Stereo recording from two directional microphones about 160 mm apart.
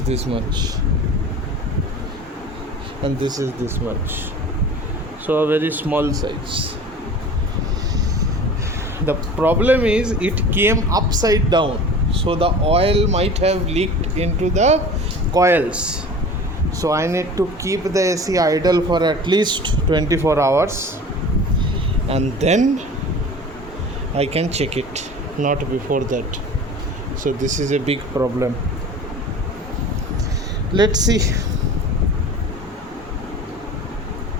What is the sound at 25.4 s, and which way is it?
Speech, 55° right (ahead or behind).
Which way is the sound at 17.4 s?
20° right (ahead or behind).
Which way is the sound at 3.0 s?
25° right (ahead or behind).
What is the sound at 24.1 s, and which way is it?
Speech, 40° right (ahead or behind).